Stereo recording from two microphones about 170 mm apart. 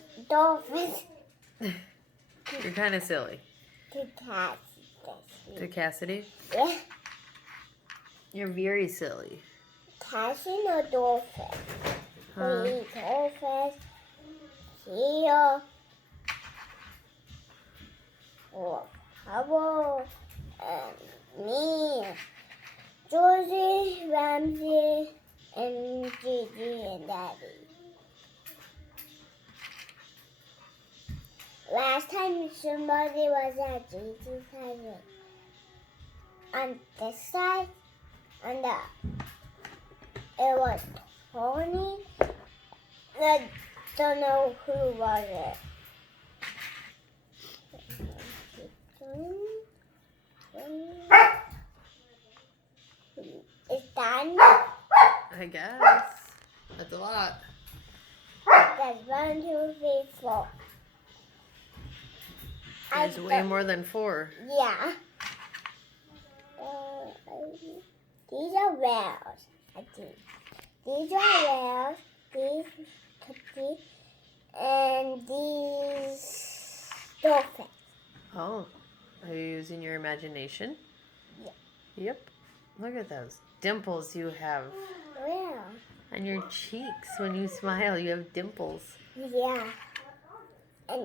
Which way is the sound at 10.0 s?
20° right (ahead or behind).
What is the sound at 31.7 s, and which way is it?
A child's voice, 20° right (ahead or behind).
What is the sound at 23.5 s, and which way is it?
Child singing, 20° right (ahead or behind).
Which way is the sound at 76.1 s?
15° right (ahead or behind).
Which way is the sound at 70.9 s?
15° right (ahead or behind).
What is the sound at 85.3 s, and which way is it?
A woman's voice, 15° right (ahead or behind).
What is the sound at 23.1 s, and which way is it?
A child's voice, 20° right (ahead or behind).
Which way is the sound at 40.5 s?
10° left (ahead or behind).